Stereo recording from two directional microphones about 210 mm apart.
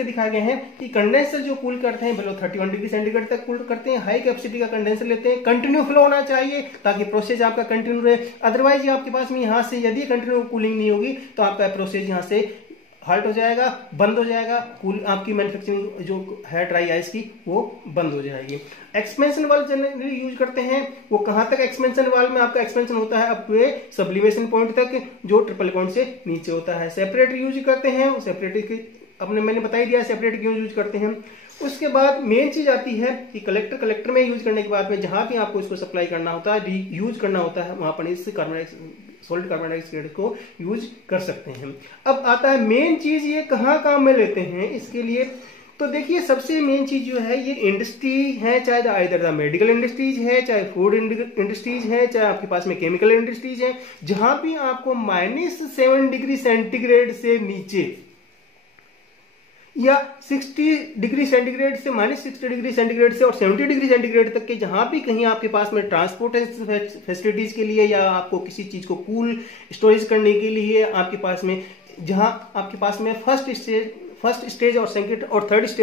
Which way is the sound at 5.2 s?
45° left (ahead or behind).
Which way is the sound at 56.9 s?
35° left (ahead or behind).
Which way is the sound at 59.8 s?
35° left (ahead or behind).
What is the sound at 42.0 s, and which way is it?
A woman's voice, 40° left (ahead or behind).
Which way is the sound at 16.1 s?
35° left (ahead or behind).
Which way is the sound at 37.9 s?
40° left (ahead or behind).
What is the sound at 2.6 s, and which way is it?
Speech, 50° left (ahead or behind).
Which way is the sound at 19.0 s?
40° left (ahead or behind).